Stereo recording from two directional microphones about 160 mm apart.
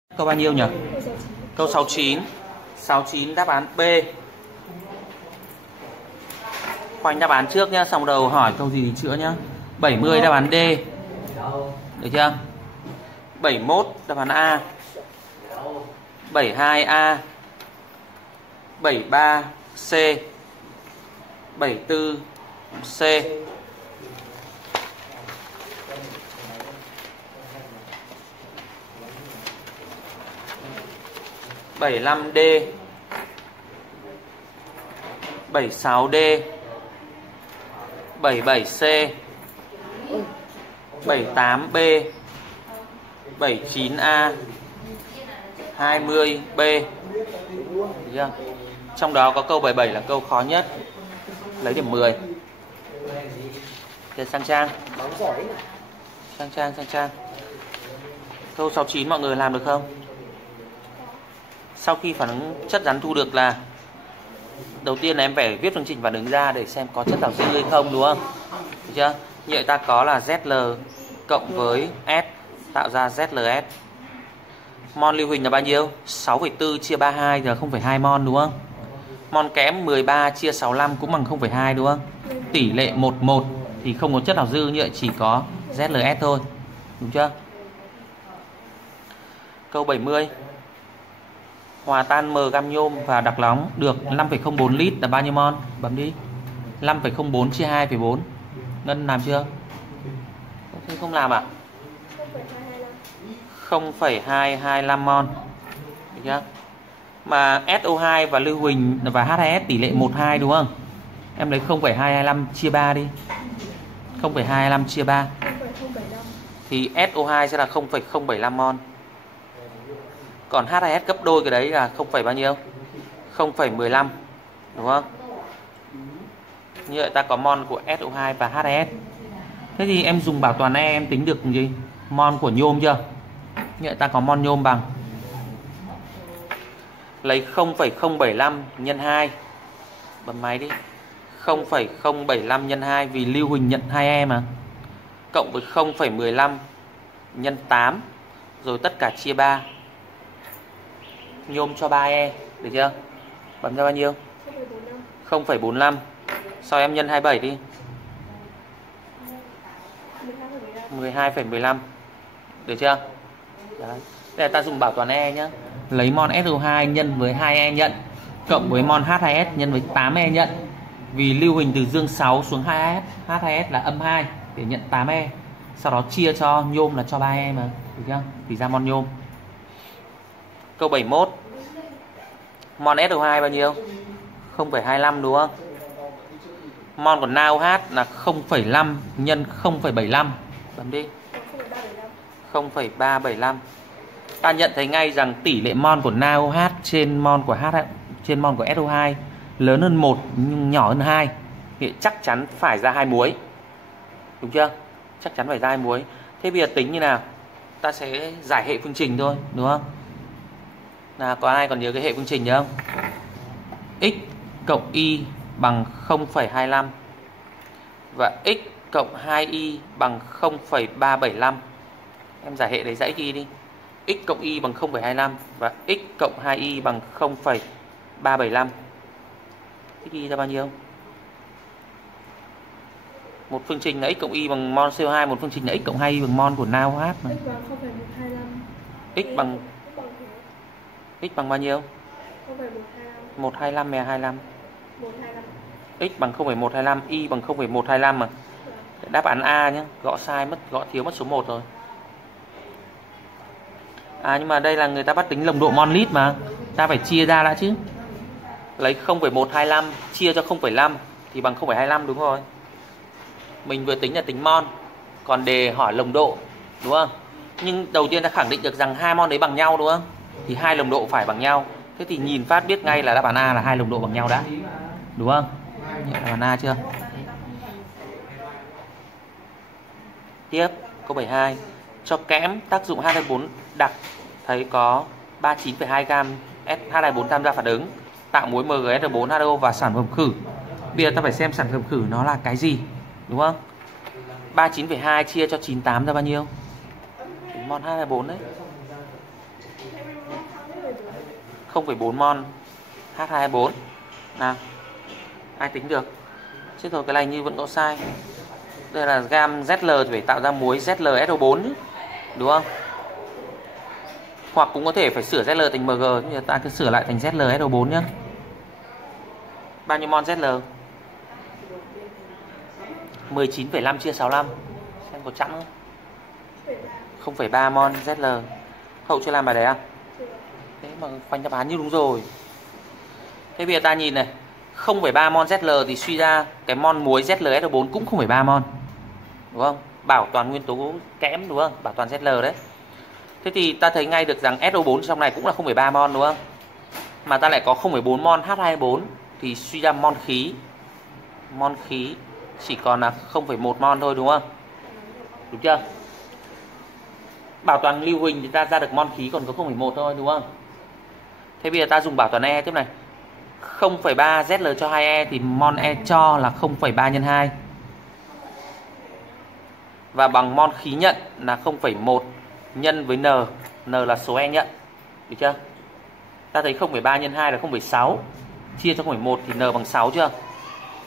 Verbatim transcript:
Câu bao nhiêu nhỉ? Câu sáu mươi chín. sáu mươi chín đáp án B. Khoanh đáp án trước nhá, xong đầu hỏi câu gì thì chữa nhá. bảy mươi đáp án D. Được chưa? bảy mươi mốt đáp án A. bảy mươi hai A. bảy mươi ba C. bảy mươi tư C. bảy mươi lăm D. bảy mươi sáu D. bảy mươi bảy C. bảy mươi tám B. bảy mươi chín A. hai mươi B. Được chưa? Trong đó có câu bảy mươi bảy là câu khó nhất, lấy điểm mười. Để sang trang. Sang trang, sang trang. Câu sáu mươi chín mọi người làm được không? Sau khi phản ứng chất rắn thu được là đầu tiên là em phải viết phương trình phản ứng ra để xem có chất rào dư hay không, đúng không? Được chưa? Như vậy ta có là Z L cộng với S tạo ra Z L S. Mol lưu huỳnh là bao nhiêu? sáu phẩy bốn chia ba mươi hai là không phẩy hai mol, đúng không? Mol kẽm mười ba chia sáu mươi lăm cũng bằng không phẩy hai, đúng không? Tỷ lệ một một thì không có chất nào dư, như vậy chỉ có Z L S thôi. Đúng chưa? Câu bảy mươi. Hòa tan M gam nhôm và đặc nóng được năm phẩy không bốn lít là bao nhiêu mol? Bấm đi. năm phẩy không bốn chia hai phẩy bốn. Ngân làm chưa? Không làm à? không phẩy hai hai lăm mol. Được chưa? Mà S O hai và lưu huỳnh và H hai S tỷ lệ một hai, đúng không? Em lấy không phẩy hai hai lăm chia ba đi. không phẩy hai hai lăm chia ba. Thì S O hai sẽ là không phẩy không bảy lăm mol. Còn H hai S gấp đôi cái đấy là không phẩy bao nhiêu? không phẩy mười lăm, đúng không? Như vậy ta có mol của S O hai và H hai S. Thế thì em dùng bảo toàn E em tính được gì? Mol của nhôm chưa? Như vậy ta có mol nhôm bằng lấy không phẩy không bảy lăm nhân hai. Bấm máy đi. không phẩy không bảy lăm nhân hai vì lưu huỳnh nhận hai E mà. Cộng với không phẩy mười lăm nhân tám rồi tất cả chia ba. Nhôm cho ba E, được chưa? Bấm ra bao nhiêu? không phẩy bốn lăm. Sau em nhân hai mươi bảy đi. mười hai phẩy mười lăm. Được chưa? Đấy. Đây là ta dùng bảo toàn E nhá. Lấy mol S O hai nhân với hai E nhận cộng với mol H hai S nhân với tám E nhận. Vì lưu huỳnh từ dương sáu xuống hai S, H hai S là âm hai để nhận tám E. Sau đó chia cho nhôm là cho ba E mà, được chưa? Thì ra mol nhôm. Câu bảy mươi mốt. Mol S O hai bao nhiêu? không phẩy hai lăm, đúng không? Mol của NaOH là không phẩy năm nhân không phẩy bảy lăm. Bấm đi. không phẩy ba bảy lăm. Ta nhận thấy ngay rằng tỷ lệ mol của NaOH trên mol của H trên mol của S O hai lớn hơn một nhưng nhỏ hơn hai. Thì chắc chắn phải ra hai muối. đúng chưa? Chắc chắn phải ra hai muối. Thế bây giờ tính như nào? Ta sẽ giải hệ phương trình thôi, đúng không? Nào, có ai còn nhớ cái hệ phương trình nhớ không? X cộng y bằng không phẩy hai lăm và x cộng hai y bằng không phẩy ba bảy lăm. Em giải hệ đấy dãy y đi. X cộng y bằng không phẩy hai lăm và x cộng hai y bằng không phẩy ba bảy lăm. X y ra bao nhiêu? Một phương trình là x cộng y bằng mol xê o hai, một phương trình là x cộng hai y bằng mol của NaOH mà. X bằng không phẩy một hai lăm. X bằng x bằng bao nhiêu? không phẩy một hai lăm mè hai lăm. một hai lăm. X bằng không phẩy một hai lăm, y bằng không phẩy một hai lăm mà. Đáp án A nhé, gõ sai mất, gõ thiếu mất số một rồi. À nhưng mà đây là người ta bắt tính nồng độ mol lít mà, ta phải chia ra đã chứ. Lấy không phẩy một hai lăm chia cho không phẩy năm thì bằng không phẩy hai lăm đúng rồi. Mình vừa tính là tính mol, còn đề hỏi nồng độ, đúng không? Nhưng đầu tiên ta khẳng định được rằng hai mol đấy bằng nhau đúng không? Thì hai nồng độ phải bằng nhau. Thế thì nhìn phát biết ngay là đáp án A là hai nồng độ bằng nhau đã. Đúng không? Đáp án A chưa? Tiếp, câu bảy mươi hai. Cho kẽm tác dụng H hai bốn đặc thấy có ba mươi chín phẩy hai gam H hai bốn tham gia phản ứng, tạo muối em giê ét bốn H hai O và sản phẩm khử. Bây giờ ta phải xem sản phẩm khử nó là cái gì, đúng không? ba mươi chín phẩy hai chia cho chín mươi tám ra bao nhiêu? Mol H hai bốn đấy. không phẩy bốn mol H hai bốn. Nào, ai tính được? Chết rồi, cái này như vẫn có sai. Đây là gam Z L thì phải tạo ra muối Z L S O bốn, đúng không? Hoặc cũng có thể phải sửa Z L thành em giê, nhưng ta cứ sửa lại thành Z L S O bốn nhé. Bao nhiêu mol Z L? mười chín phẩy năm chia sáu mươi lăm. Xem có chẵn không? không phẩy ba mol Z L. Hậu chưa làm bài đấy à? Thế mà khoanh đáp án như đúng rồi. Thế bây giờ ta nhìn này, không phẩy ba mol Z L thì suy ra cái mol muối Z L S O bốn cũng không phẩy ba mol. Đúng không? Bảo toàn nguyên tố kẽm, đúng không? Bảo toàn Z L đấy. Thế thì ta thấy ngay được rằng S O bốn trong này cũng là không phẩy ba mol, đúng không? Mà ta lại có không phẩy bốn mol H hai bốn thì suy ra mol khí. Mol khí chỉ còn là không phẩy một mol thôi, đúng không? Đúng chưa? Bảo toàn lưu huỳnh thì ta ra được mol khí còn có không phẩy một thôi, đúng không? Thế bây giờ ta dùng bảo toàn E tiếp này. không phẩy ba Z L cho hai E thì mol E cho là không phẩy ba nhân hai. Và bằng mol khí nhận là không phẩy một nhân với N. N là số E nhận. Được chưa? Ta thấy không phẩy ba nhân hai là không phẩy sáu. Chia cho không phẩy một thì N bằng sáu chưa?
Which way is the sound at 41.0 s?
15° left (ahead or behind).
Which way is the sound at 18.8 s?
15° left (ahead or behind).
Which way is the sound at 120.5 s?
5° left (ahead or behind).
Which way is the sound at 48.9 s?
20° right (ahead or behind).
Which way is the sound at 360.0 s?
30° right (ahead or behind).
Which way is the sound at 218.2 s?
Centre (ahead or behind).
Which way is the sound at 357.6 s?
10° right (ahead or behind).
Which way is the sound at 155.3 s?
15° right (ahead or behind).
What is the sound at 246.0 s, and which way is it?
A man's voice, 15° right (ahead or behind).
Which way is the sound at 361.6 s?
Centre (ahead or behind).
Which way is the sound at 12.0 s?
Centre (ahead or behind).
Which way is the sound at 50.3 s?
30° right (ahead or behind).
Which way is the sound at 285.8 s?
5° right (ahead or behind).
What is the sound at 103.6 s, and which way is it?
Speech, 5° right (ahead or behind).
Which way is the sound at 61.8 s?
10° right (ahead or behind).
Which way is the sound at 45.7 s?
15° left (ahead or behind).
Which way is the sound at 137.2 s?
10° right (ahead or behind).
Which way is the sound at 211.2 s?
Centre (ahead or behind).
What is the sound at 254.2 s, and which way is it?
A man's voice, 5° right (ahead or behind).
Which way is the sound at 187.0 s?
Centre (ahead or behind).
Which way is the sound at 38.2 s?
5° left (ahead or behind).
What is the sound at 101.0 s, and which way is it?
Speech, 5° right (ahead or behind).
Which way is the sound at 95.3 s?
5° right (ahead or behind).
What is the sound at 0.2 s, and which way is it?
A man's voice, 20° right (ahead or behind).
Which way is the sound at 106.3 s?
5° right (ahead or behind).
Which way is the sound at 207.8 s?
5° left (ahead or behind).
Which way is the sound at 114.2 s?
Centre (ahead or behind).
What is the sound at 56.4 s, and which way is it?
A woman's voice, centre (ahead or behind).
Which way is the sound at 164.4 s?
15° right (ahead or behind).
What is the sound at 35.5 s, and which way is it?
Speech, 10° left (ahead or behind).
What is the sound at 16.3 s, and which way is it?
A man's voice, 10° left (ahead or behind).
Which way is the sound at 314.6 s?
5° left (ahead or behind).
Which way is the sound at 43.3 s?
15° left (ahead or behind).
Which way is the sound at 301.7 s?
Centre (ahead or behind).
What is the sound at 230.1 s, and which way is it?
Speech, 10° right (ahead or behind).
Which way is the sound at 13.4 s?
10° left (ahead or behind).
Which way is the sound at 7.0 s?
10° left (ahead or behind).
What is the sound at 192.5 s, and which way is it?
A man's voice, 10° left (ahead or behind).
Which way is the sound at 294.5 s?
Centre (ahead or behind).